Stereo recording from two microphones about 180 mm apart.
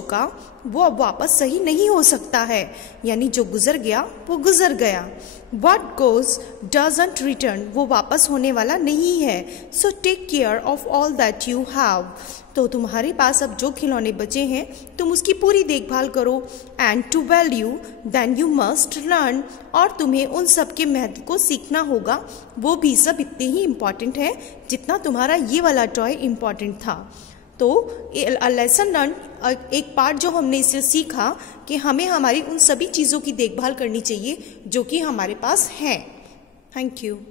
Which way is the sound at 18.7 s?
55° left (ahead or behind).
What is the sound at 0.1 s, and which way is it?
A woman's voice, 55° left (ahead or behind).